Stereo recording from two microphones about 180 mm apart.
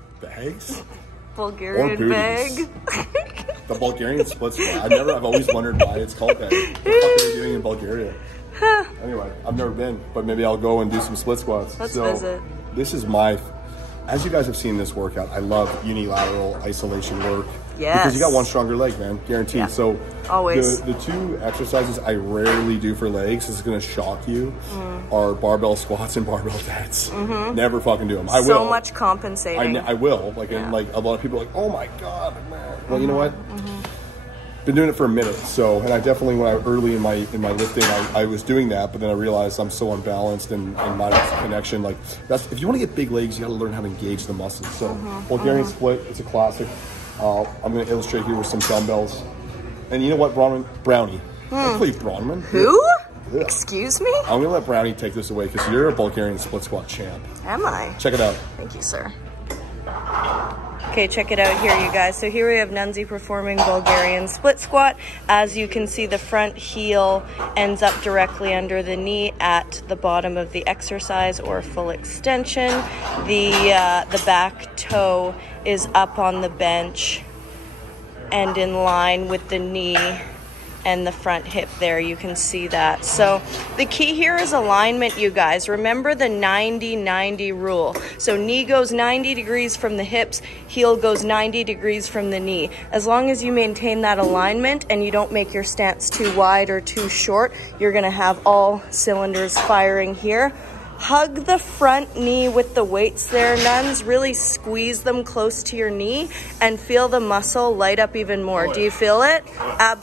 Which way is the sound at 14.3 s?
35° right (ahead or behind).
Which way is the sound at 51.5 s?
15° right (ahead or behind).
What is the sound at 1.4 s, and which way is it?
Speech, 10° right (ahead or behind).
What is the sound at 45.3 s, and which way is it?
Speech, 15° right (ahead or behind).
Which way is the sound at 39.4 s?
40° right (ahead or behind).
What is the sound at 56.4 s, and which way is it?
Speech, 35° right (ahead or behind).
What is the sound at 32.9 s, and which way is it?
A woman's voice, 10° right (ahead or behind).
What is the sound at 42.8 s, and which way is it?
Speech, 35° right (ahead or behind).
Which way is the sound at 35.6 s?
40° right (ahead or behind).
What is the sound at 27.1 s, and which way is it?
A woman's voice, 10° right (ahead or behind).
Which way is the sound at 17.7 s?
15° right (ahead or behind).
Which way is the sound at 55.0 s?
35° right (ahead or behind).